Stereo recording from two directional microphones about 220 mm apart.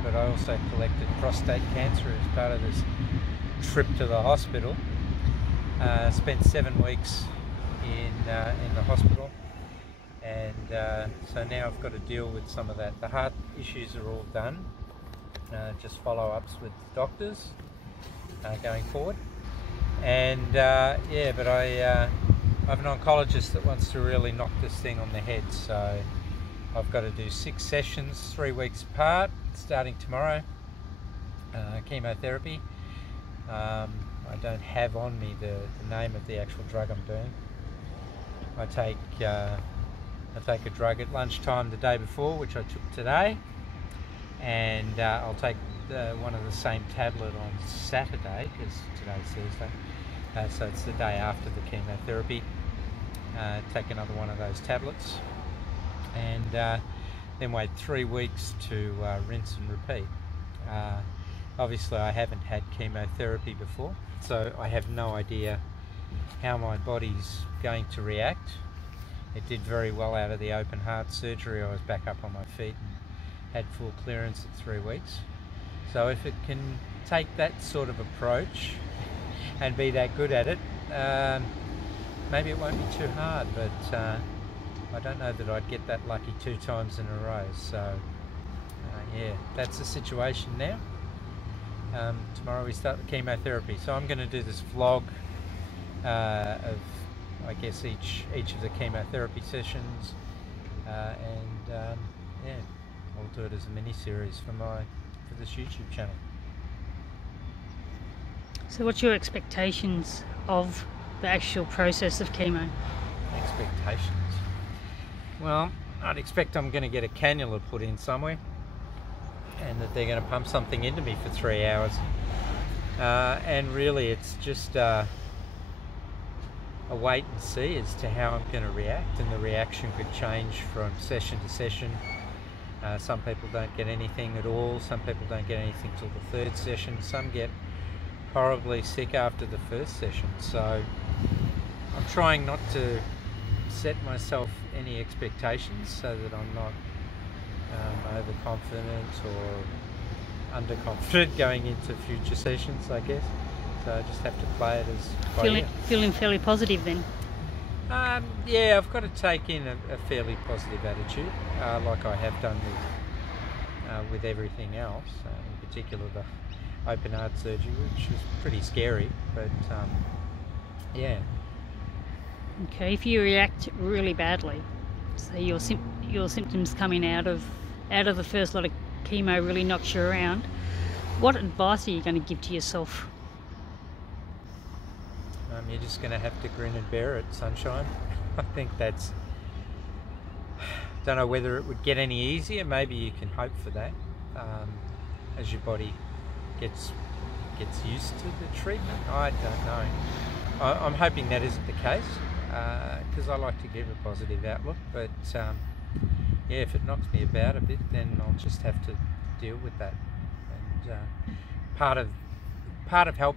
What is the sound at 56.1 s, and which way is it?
Speech, 5° right (ahead or behind).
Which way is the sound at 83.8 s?
5° right (ahead or behind).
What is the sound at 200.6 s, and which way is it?
Speech, centre (ahead or behind).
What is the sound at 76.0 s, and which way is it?
Speech, 5° right (ahead or behind).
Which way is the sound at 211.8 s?
Centre (ahead or behind).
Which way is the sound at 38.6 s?
5° right (ahead or behind).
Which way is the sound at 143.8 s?
Centre (ahead or behind).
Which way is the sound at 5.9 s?
Centre (ahead or behind).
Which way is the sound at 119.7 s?
Centre (ahead or behind).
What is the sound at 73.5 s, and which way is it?
Speech, centre (ahead or behind).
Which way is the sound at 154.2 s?
5° right (ahead or behind).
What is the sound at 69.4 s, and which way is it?
Speech, centre (ahead or behind).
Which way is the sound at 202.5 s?
5° right (ahead or behind).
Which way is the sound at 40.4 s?
5° right (ahead or behind).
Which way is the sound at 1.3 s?
Centre (ahead or behind).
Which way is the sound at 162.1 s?
5° right (ahead or behind).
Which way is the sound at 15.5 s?
5° right (ahead or behind).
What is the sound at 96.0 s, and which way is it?
Speech, 5° right (ahead or behind).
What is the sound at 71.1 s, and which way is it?
Speech, centre (ahead or behind).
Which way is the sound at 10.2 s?
5° right (ahead or behind).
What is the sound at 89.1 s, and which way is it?
Speech, centre (ahead or behind).